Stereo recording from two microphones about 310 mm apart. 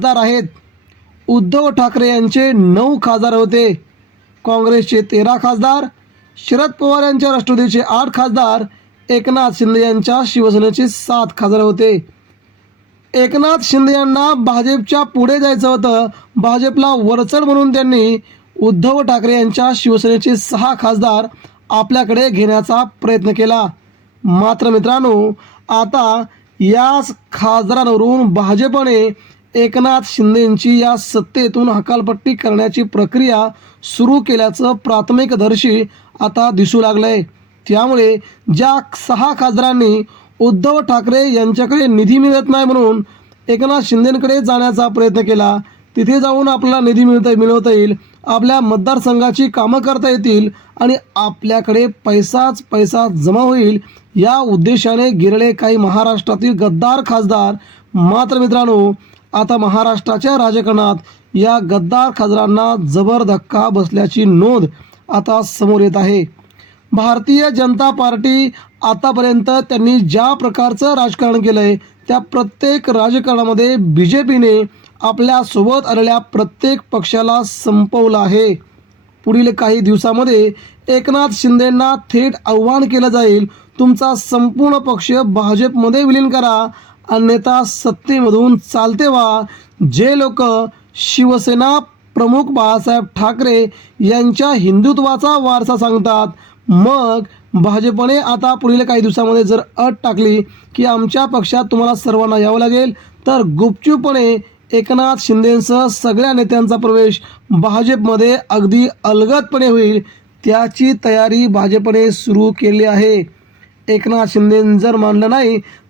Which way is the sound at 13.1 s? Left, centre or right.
Right.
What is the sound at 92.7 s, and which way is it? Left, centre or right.
Speech, right.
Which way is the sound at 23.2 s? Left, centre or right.
Right.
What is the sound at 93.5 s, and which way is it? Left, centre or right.
Speech, centre.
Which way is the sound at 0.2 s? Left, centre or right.
Right.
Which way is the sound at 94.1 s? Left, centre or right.
Right.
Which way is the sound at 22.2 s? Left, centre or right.
Right.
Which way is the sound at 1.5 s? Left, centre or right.
Right.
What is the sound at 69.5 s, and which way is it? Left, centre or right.
A man's voice, right.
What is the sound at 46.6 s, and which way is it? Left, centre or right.
Speech, right.